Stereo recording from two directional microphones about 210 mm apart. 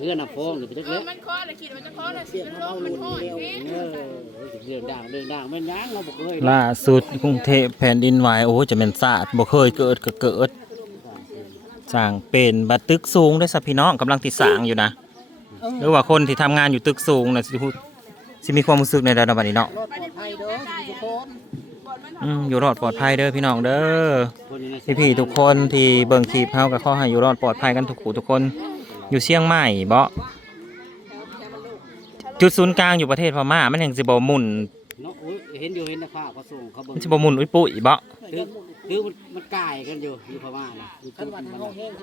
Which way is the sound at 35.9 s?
35° left (ahead or behind).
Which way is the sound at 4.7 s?
30° left (ahead or behind).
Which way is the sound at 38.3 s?
35° left (ahead or behind).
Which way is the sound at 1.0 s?
15° right (ahead or behind).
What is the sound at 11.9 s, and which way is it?
Speech, 35° left (ahead or behind).